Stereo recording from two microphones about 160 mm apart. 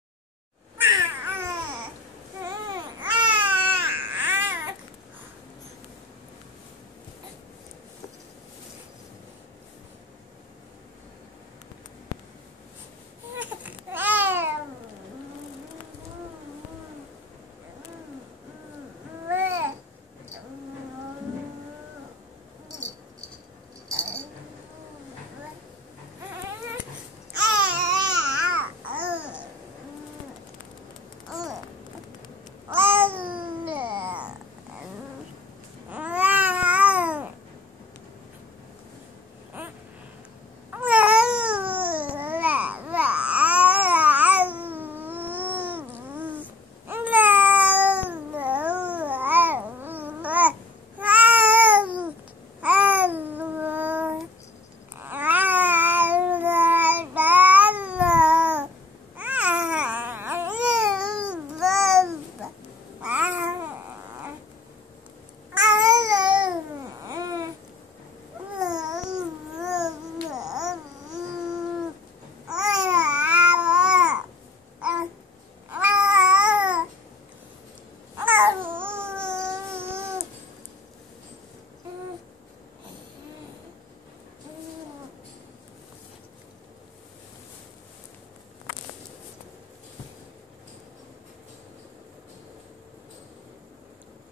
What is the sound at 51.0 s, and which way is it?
Babbling, 10° right (ahead or behind).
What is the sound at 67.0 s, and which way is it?
Babbling, 20° right (ahead or behind).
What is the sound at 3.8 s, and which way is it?
Baby cry, 15° right (ahead or behind).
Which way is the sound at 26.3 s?
20° right (ahead or behind).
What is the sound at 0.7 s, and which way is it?
Cat, 15° right (ahead or behind).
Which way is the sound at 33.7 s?
10° right (ahead or behind).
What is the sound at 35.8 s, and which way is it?
Babbling, 10° right (ahead or behind).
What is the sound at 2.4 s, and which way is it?
Babbling, 25° right (ahead or behind).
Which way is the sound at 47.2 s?
10° right (ahead or behind).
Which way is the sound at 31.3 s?
25° right (ahead or behind).